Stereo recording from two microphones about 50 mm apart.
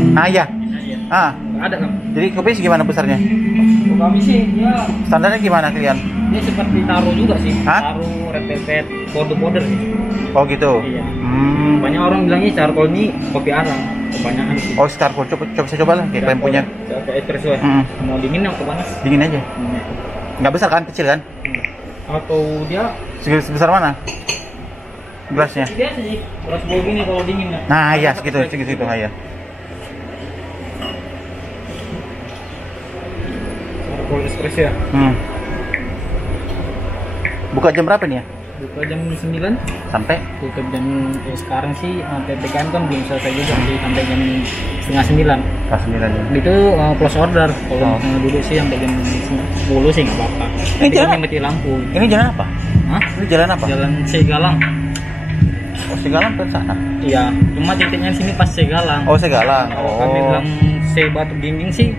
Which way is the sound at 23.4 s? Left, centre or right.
Right.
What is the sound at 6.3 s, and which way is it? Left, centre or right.
Speech, centre.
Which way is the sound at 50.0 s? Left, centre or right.
Right.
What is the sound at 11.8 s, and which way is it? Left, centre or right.
Speech, centre.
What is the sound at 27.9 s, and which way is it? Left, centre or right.
A man's voice, right.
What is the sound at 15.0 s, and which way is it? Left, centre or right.
A man's voice, right.